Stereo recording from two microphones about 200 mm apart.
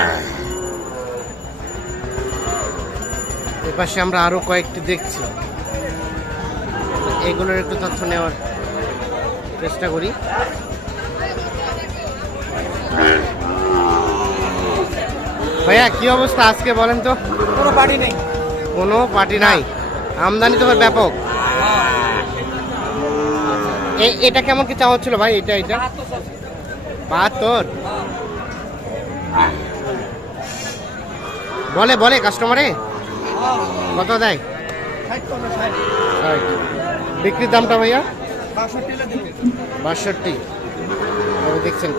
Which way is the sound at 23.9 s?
5° right (ahead or behind).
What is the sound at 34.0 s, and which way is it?
Speech, centre (ahead or behind).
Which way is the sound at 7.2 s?
Centre (ahead or behind).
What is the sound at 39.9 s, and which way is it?
Speech, centre (ahead or behind).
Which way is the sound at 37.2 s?
5° right (ahead or behind).